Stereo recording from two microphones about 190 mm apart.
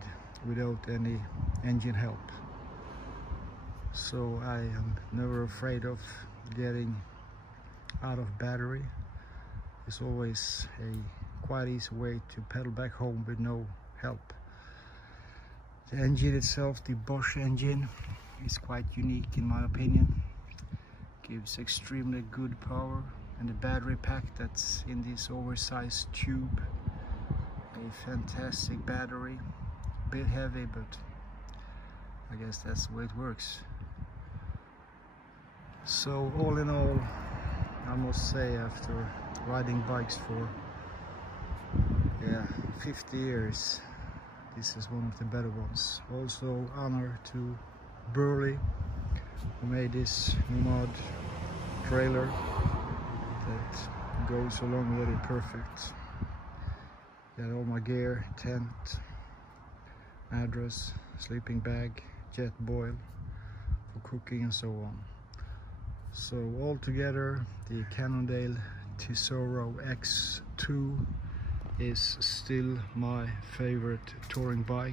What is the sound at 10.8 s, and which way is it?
Speech, 15° left (ahead or behind).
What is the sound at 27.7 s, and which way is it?
Speech, 15° left (ahead or behind).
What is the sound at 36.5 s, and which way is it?
Speech, 10° left (ahead or behind).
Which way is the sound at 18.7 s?
10° left (ahead or behind).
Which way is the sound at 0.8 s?
10° left (ahead or behind).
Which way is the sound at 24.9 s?
15° left (ahead or behind).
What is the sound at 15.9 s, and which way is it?
Speech, 10° left (ahead or behind).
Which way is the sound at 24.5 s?
10° right (ahead or behind).